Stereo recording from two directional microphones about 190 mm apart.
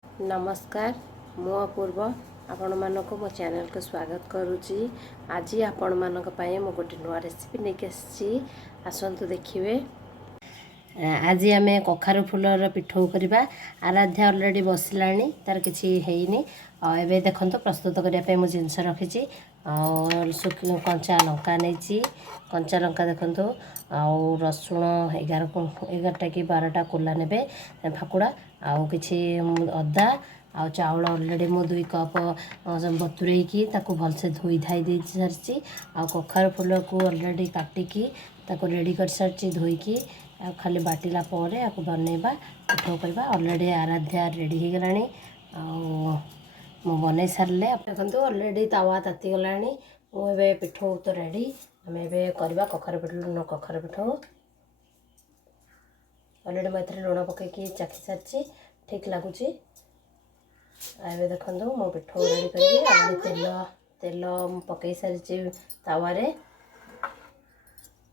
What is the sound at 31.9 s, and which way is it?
Speech, 25° right (ahead or behind).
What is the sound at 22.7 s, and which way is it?
Speech, 30° right (ahead or behind).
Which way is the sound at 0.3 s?
Centre (ahead or behind).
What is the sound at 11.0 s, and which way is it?
A woman's voice, 45° right (ahead or behind).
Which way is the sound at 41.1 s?
35° right (ahead or behind).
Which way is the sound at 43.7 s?
35° right (ahead or behind).